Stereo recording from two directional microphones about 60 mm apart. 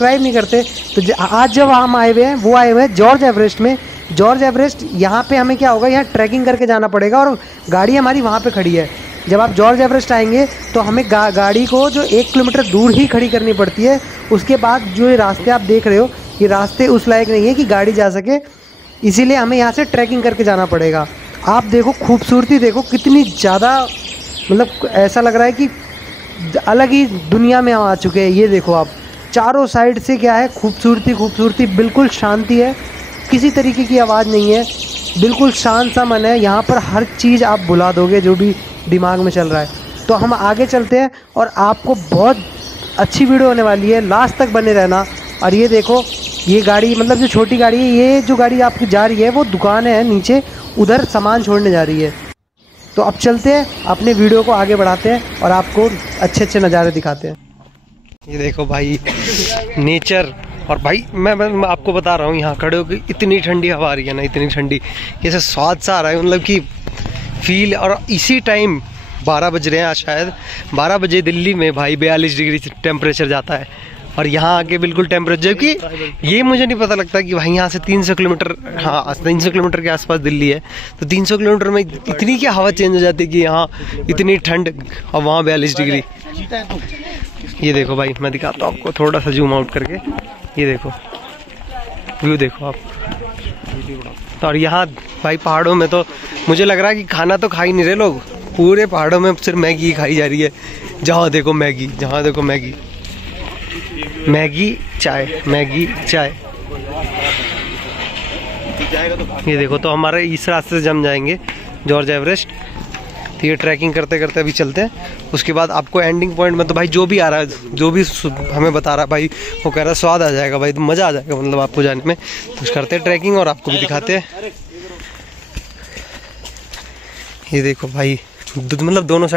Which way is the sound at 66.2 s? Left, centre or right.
Right.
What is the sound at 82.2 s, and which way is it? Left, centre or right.
Speech, centre.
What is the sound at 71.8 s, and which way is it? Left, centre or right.
Speech, right.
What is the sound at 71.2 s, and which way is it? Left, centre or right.
Speech, right.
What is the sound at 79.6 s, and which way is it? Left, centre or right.
Speech, centre.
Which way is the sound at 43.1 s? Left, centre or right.
Centre.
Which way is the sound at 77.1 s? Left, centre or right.
Centre.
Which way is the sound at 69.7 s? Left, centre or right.
Right.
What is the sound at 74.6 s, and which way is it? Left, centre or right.
Speech, right.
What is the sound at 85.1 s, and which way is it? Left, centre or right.
Speech, centre.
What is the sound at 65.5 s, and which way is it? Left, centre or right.
Speech, right.